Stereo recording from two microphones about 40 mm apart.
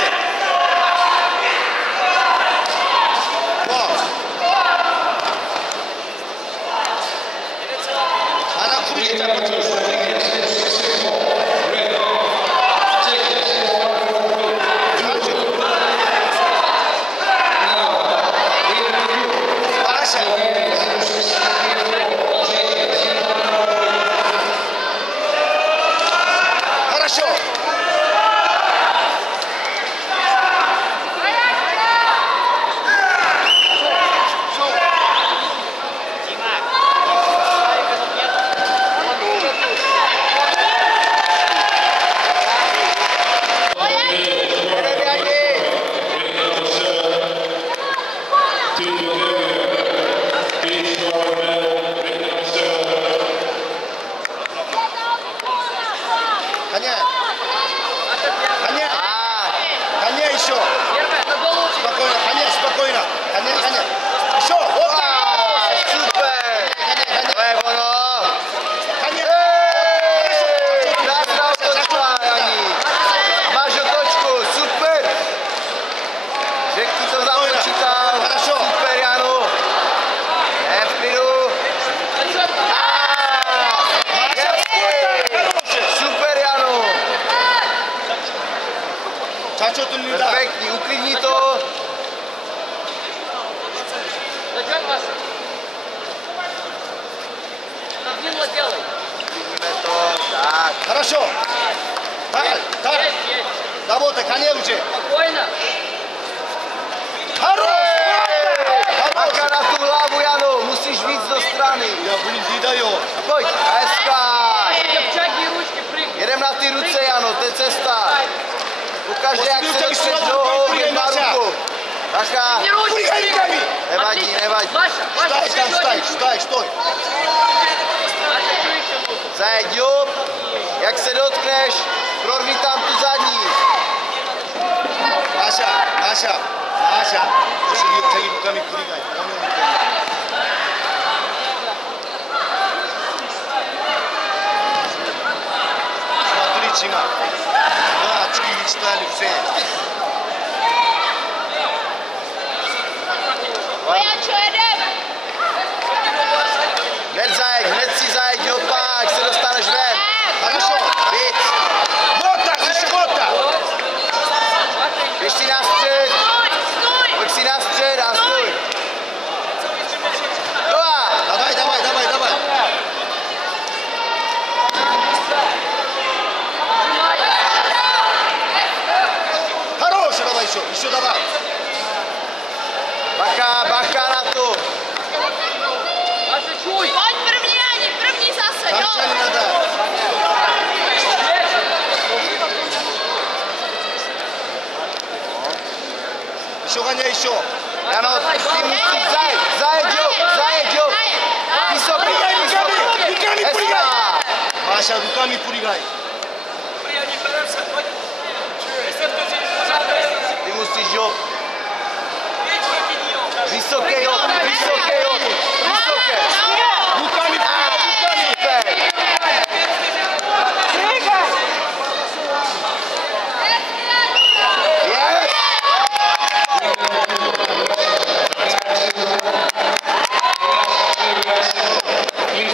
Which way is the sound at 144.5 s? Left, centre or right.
Centre.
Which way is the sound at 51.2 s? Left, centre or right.
Centre.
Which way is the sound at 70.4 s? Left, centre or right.
Right.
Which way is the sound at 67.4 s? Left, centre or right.
Right.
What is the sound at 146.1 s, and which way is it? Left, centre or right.
Chatter, centre.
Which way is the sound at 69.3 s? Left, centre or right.
Right.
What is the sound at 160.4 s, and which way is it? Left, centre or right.
Run, centre.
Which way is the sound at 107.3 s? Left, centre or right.
Centre.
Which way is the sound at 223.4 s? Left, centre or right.
Centre.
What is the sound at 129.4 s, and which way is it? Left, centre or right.
A man's voice, right.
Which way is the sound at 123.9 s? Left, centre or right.
Right.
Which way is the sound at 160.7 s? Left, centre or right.
Centre.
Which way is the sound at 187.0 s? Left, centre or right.
Right.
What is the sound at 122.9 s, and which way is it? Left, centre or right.
Speech, centre.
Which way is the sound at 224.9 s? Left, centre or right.
Right.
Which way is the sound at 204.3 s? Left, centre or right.
Centre.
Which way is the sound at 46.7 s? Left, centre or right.
Centre.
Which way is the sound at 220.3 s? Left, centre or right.
Centre.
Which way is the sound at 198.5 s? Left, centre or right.
Right.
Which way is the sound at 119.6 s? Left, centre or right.
Centre.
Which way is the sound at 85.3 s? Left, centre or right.
Centre.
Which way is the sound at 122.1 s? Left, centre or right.
Right.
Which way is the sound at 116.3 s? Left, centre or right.
Right.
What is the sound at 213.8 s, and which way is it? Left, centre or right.
Speech, right.